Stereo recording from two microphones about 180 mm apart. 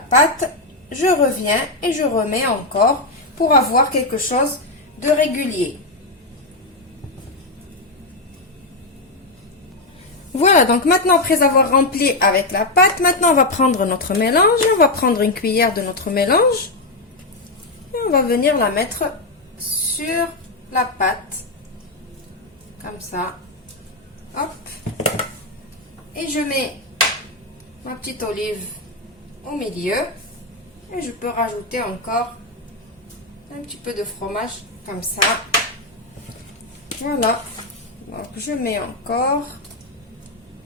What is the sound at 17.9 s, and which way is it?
Speech, 55° left (ahead or behind).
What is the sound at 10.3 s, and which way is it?
A woman's voice, 40° left (ahead or behind).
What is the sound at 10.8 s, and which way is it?
Speech, 55° left (ahead or behind).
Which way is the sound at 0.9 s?
50° left (ahead or behind).